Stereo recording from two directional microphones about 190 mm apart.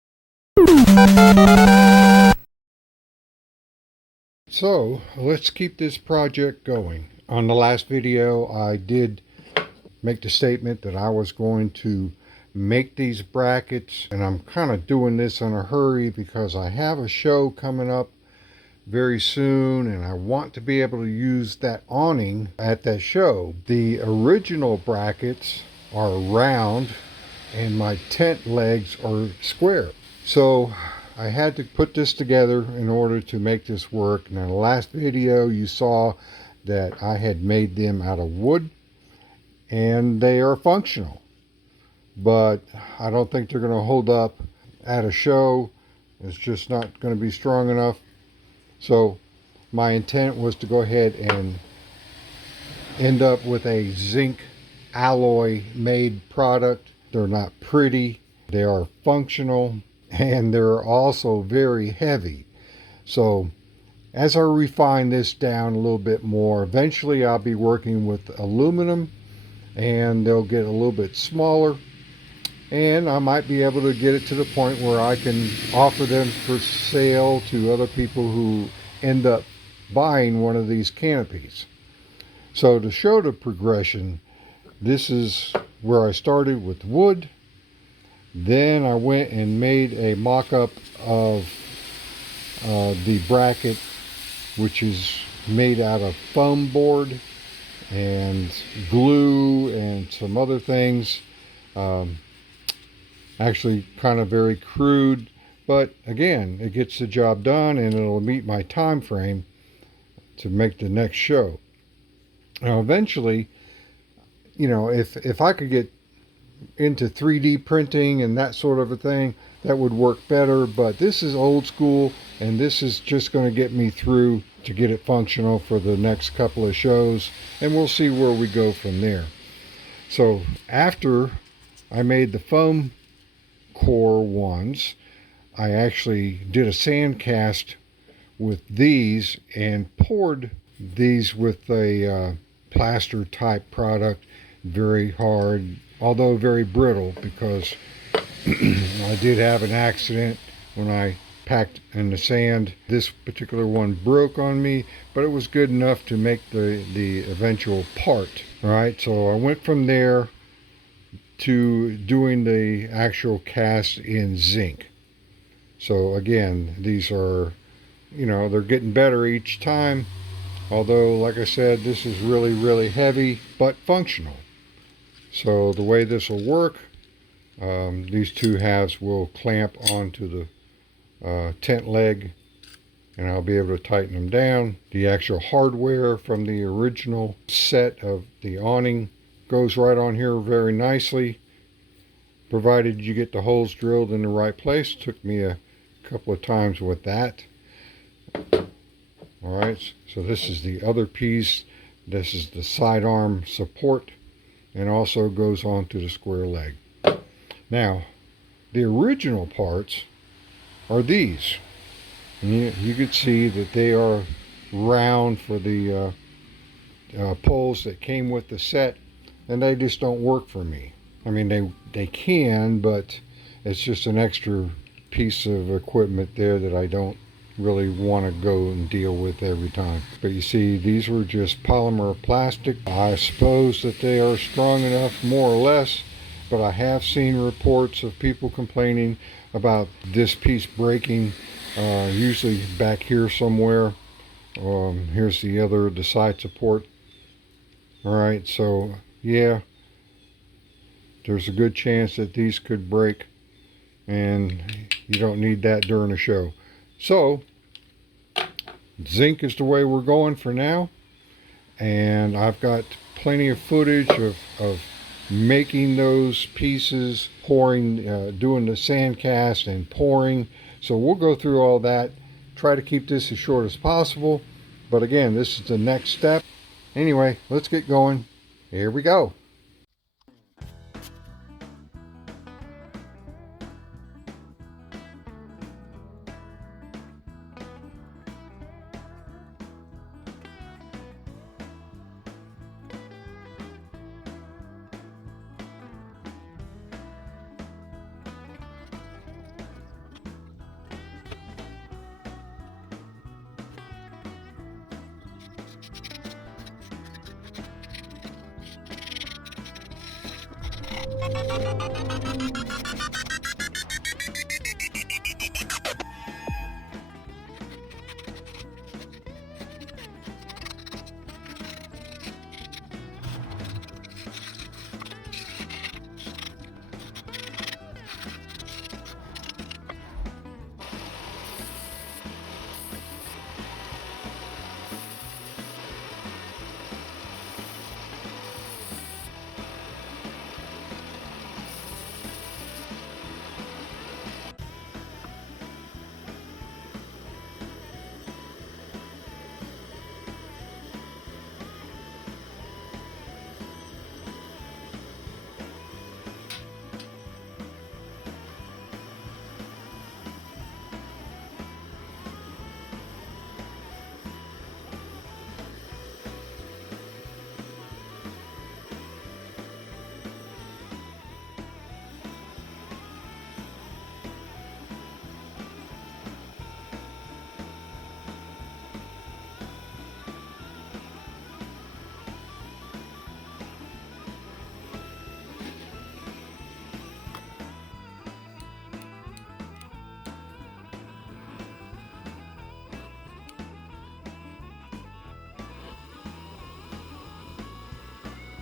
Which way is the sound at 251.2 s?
40° right (ahead or behind).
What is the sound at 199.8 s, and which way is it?
Speech, 40° right (ahead or behind).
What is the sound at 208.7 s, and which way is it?
Speech, 40° right (ahead or behind).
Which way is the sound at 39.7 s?
20° right (ahead or behind).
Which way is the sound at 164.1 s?
45° right (ahead or behind).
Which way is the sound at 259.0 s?
45° right (ahead or behind).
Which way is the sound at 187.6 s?
35° right (ahead or behind).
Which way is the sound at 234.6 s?
35° right (ahead or behind).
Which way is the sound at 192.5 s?
40° right (ahead or behind).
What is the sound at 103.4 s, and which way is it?
Speech, 30° right (ahead or behind).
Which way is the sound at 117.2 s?
20° right (ahead or behind).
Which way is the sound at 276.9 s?
5° right (ahead or behind).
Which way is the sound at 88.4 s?
30° right (ahead or behind).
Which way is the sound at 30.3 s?
15° right (ahead or behind).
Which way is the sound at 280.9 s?
Centre (ahead or behind).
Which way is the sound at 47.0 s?
20° right (ahead or behind).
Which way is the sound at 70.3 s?
20° right (ahead or behind).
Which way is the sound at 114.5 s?
15° right (ahead or behind).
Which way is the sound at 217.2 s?
35° right (ahead or behind).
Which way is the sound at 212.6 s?
35° right (ahead or behind).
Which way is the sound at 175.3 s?
50° right (ahead or behind).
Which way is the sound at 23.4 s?
10° right (ahead or behind).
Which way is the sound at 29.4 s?
30° right (ahead or behind).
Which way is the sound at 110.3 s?
35° right (ahead or behind).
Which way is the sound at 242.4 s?
40° right (ahead or behind).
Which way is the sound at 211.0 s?
40° right (ahead or behind).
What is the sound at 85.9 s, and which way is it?
Speech, 25° right (ahead or behind).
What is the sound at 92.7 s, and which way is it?
Speech, 30° right (ahead or behind).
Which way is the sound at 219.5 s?
25° right (ahead or behind).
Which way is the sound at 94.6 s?
30° right (ahead or behind).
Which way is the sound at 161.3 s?
50° right (ahead or behind).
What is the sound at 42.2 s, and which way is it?
Speech, 20° right (ahead or behind).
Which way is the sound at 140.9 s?
45° right (ahead or behind).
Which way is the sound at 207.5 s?
40° right (ahead or behind).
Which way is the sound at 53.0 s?
25° right (ahead or behind).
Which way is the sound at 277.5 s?
20° right (ahead or behind).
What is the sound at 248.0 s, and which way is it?
Speech, 40° right (ahead or behind).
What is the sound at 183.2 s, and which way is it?
Speech, 40° right (ahead or behind).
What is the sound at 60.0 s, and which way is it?
Speech, 15° right (ahead or behind).